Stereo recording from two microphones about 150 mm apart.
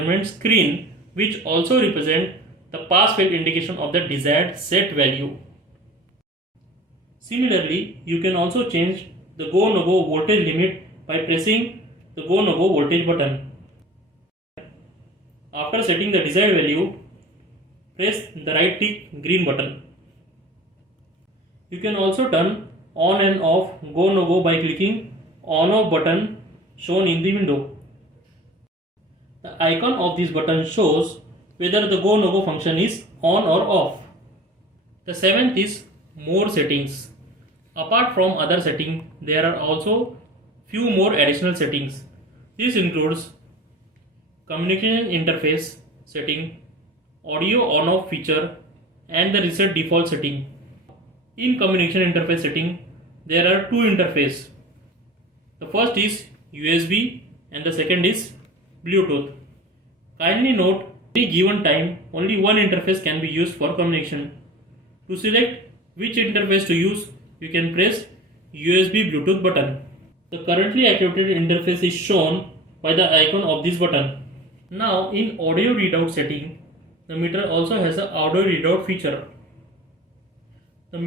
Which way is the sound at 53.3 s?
90° right.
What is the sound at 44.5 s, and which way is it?
Speech, 75° right (ahead or behind).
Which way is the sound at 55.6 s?
80° right.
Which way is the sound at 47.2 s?
85° right.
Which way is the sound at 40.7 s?
70° right (ahead or behind).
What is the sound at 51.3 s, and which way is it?
Speech, 80° right.